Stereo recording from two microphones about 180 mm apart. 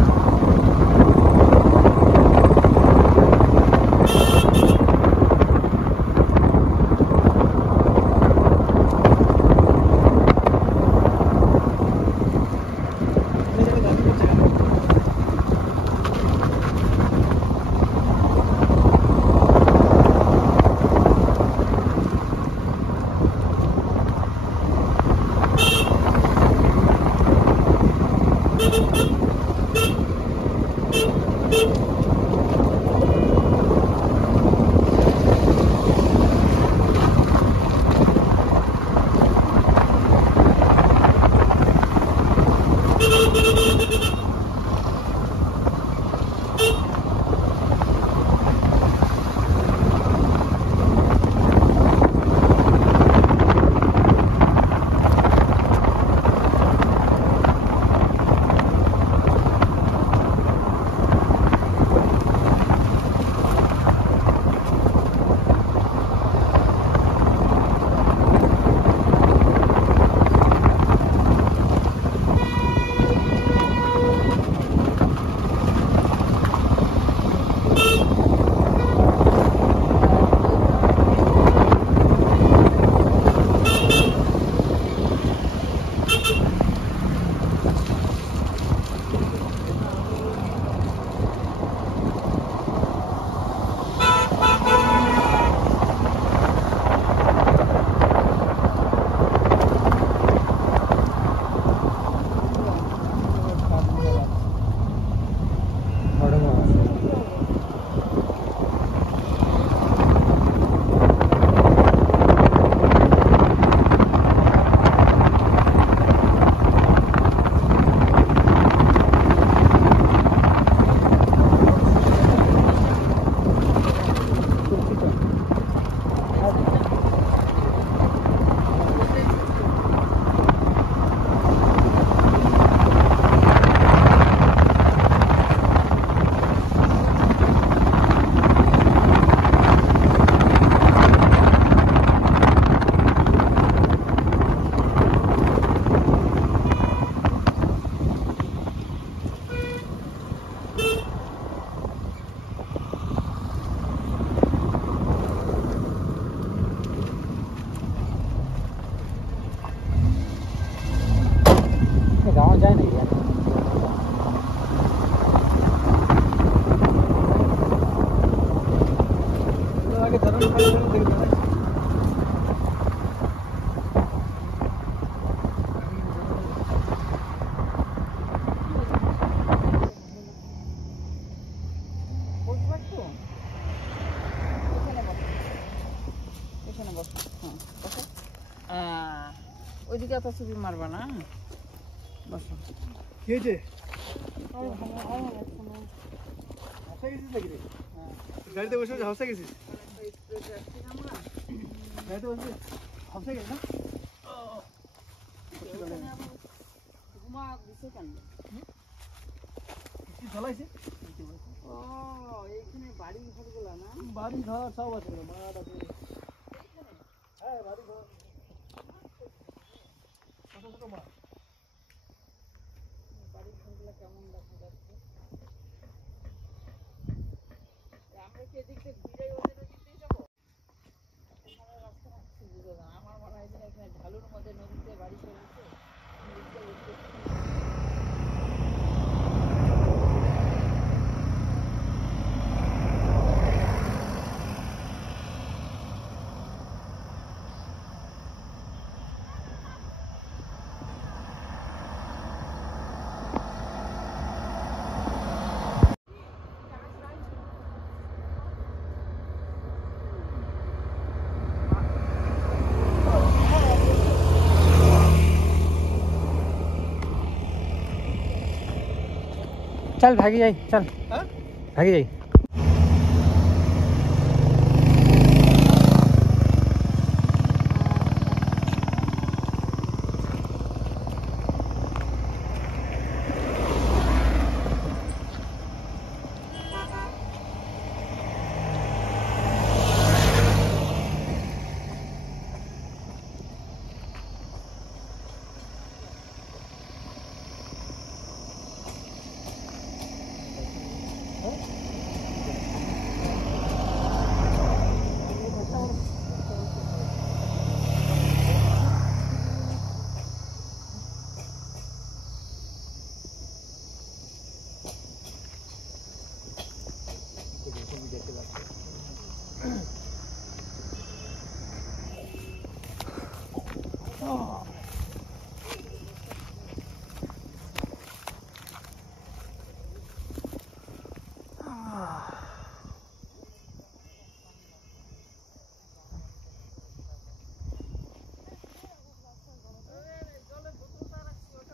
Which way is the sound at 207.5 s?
5° left (ahead or behind).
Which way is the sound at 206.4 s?
20° left (ahead or behind).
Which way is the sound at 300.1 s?
55° right (ahead or behind).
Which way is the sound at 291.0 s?
50° right (ahead or behind).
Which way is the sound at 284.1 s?
Centre (ahead or behind).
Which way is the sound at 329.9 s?
Centre (ahead or behind).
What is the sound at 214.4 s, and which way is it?
Cricket, 20° left (ahead or behind).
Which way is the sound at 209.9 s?
20° left (ahead or behind).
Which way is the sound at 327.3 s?
Centre (ahead or behind).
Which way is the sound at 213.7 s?
Centre (ahead or behind).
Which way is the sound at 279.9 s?
20° left (ahead or behind).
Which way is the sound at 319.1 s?
Centre (ahead or behind).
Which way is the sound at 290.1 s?
Centre (ahead or behind).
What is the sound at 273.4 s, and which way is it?
Vehicle, centre (ahead or behind).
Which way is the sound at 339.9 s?
45° left (ahead or behind).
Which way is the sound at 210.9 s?
Centre (ahead or behind).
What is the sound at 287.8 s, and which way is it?
Vehicle, 40° left (ahead or behind).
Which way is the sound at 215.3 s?
Centre (ahead or behind).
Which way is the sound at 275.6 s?
Centre (ahead or behind).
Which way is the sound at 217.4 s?
50° left (ahead or behind).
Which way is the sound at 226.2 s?
5° right (ahead or behind).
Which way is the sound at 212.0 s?
20° left (ahead or behind).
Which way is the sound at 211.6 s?
20° left (ahead or behind).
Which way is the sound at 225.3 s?
20° left (ahead or behind).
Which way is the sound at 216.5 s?
20° left (ahead or behind).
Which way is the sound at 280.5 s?
30° left (ahead or behind).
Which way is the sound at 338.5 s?
30° left (ahead or behind).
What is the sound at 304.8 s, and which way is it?
Cricket, 40° left (ahead or behind).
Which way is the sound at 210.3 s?
Centre (ahead or behind).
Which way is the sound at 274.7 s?
50° right (ahead or behind).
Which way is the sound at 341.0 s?
20° left (ahead or behind).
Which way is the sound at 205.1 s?
Centre (ahead or behind).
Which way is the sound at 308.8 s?
Centre (ahead or behind).